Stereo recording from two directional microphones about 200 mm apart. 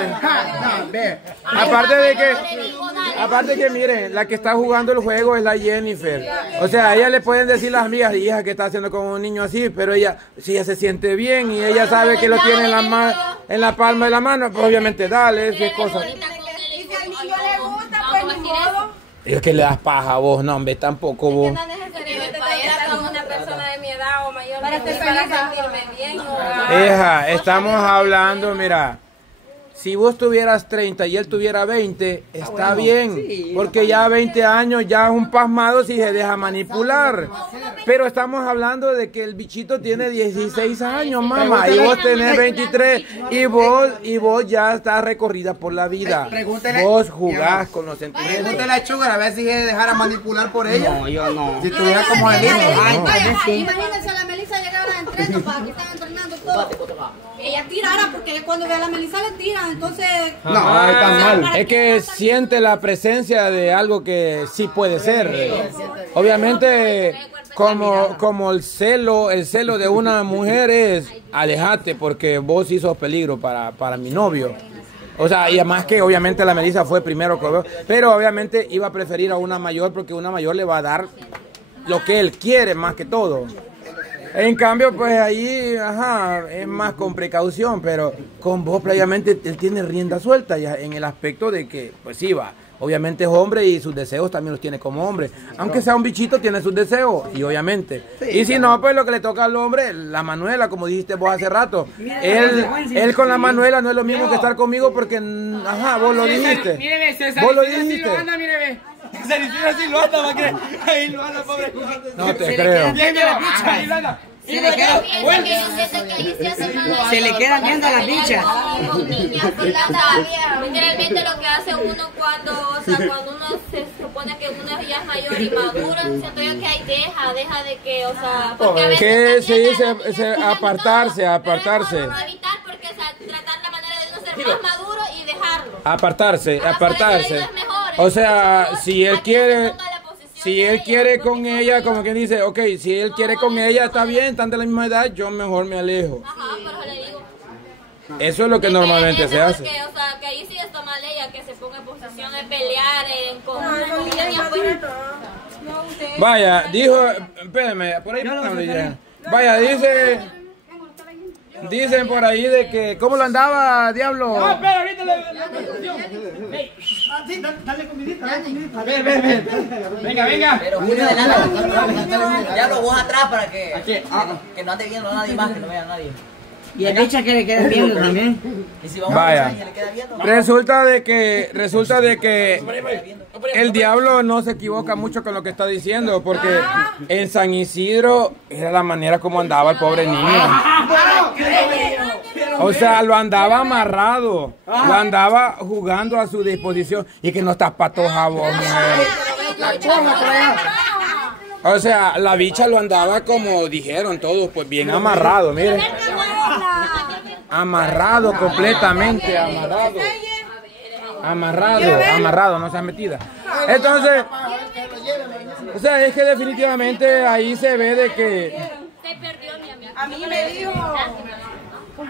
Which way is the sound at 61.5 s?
25° right (ahead or behind).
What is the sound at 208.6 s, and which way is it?
Speech, centre (ahead or behind).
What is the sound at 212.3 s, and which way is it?
A man's voice, 5° right (ahead or behind).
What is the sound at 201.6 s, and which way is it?
A man's voice, 20° right (ahead or behind).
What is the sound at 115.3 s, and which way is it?
A woman's voice, 35° left (ahead or behind).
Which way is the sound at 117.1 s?
50° left (ahead or behind).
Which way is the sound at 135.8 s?
30° right (ahead or behind).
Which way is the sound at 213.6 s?
15° right (ahead or behind).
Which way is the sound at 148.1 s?
30° right (ahead or behind).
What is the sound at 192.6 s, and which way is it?
A man's voice, 10° right (ahead or behind).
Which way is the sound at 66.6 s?
25° right (ahead or behind).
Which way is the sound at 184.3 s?
20° right (ahead or behind).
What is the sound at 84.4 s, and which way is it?
A man's voice, 10° right (ahead or behind).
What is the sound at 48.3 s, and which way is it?
Speech, 10° left (ahead or behind).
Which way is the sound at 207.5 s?
20° right (ahead or behind).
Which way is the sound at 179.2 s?
10° right (ahead or behind).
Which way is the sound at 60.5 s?
55° left (ahead or behind).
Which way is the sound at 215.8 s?
25° right (ahead or behind).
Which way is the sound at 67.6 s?
15° right (ahead or behind).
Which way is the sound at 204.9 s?
15° right (ahead or behind).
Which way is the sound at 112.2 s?
30° right (ahead or behind).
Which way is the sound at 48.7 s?
10° right (ahead or behind).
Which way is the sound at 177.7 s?
45° left (ahead or behind).